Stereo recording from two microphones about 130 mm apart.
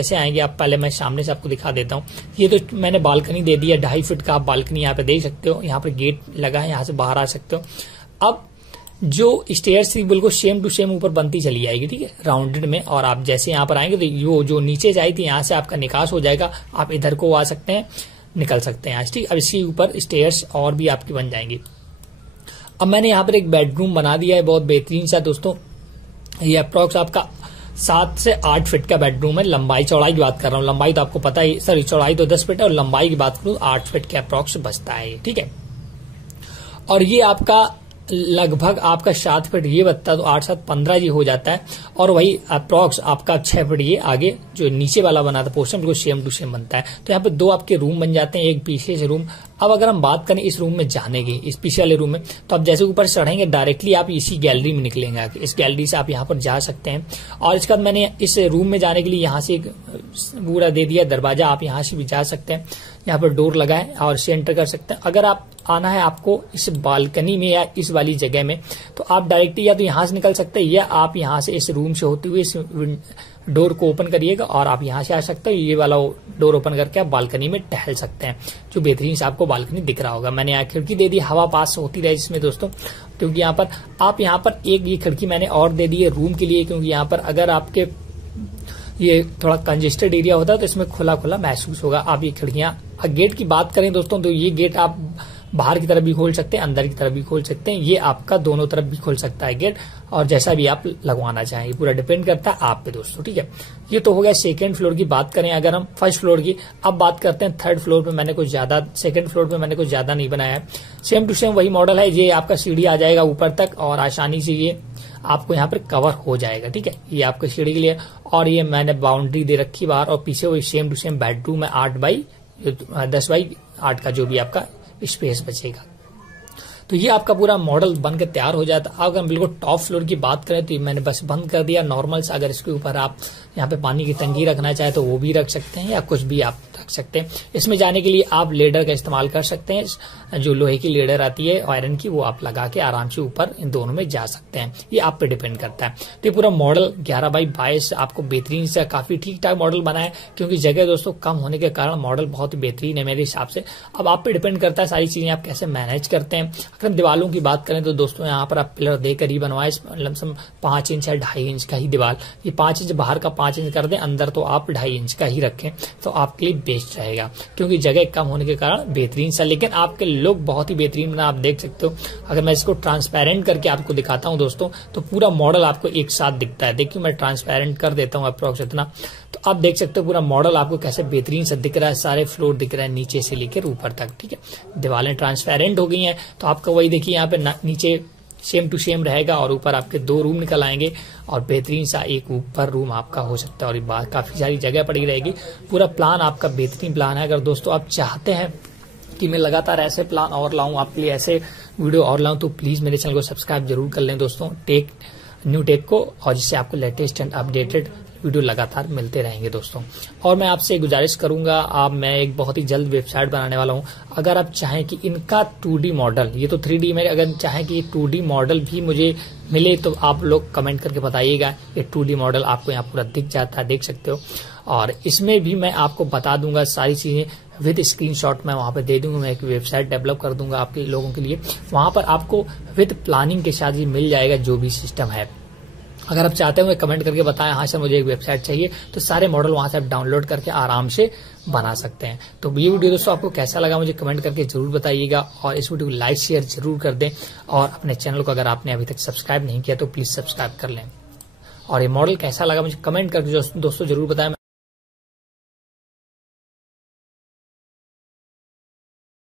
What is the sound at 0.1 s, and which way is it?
Speech, 50° right (ahead or behind).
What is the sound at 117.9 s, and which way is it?
Speech, 35° right (ahead or behind).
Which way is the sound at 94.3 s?
40° right (ahead or behind).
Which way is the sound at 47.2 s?
50° right (ahead or behind).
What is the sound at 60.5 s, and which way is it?
Speech, 45° right (ahead or behind).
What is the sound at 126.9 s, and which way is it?
Speech, 40° right (ahead or behind).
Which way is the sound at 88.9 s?
40° right (ahead or behind).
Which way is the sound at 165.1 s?
40° right (ahead or behind).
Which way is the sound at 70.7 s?
35° right (ahead or behind).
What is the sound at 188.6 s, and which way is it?
Speech, 40° right (ahead or behind).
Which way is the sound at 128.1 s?
50° right (ahead or behind).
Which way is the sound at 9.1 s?
45° right (ahead or behind).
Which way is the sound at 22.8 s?
45° right (ahead or behind).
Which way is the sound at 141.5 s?
40° right (ahead or behind).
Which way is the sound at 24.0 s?
50° right (ahead or behind).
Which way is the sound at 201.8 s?
35° right (ahead or behind).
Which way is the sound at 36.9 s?
50° right (ahead or behind).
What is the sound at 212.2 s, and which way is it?
Speech, 40° right (ahead or behind).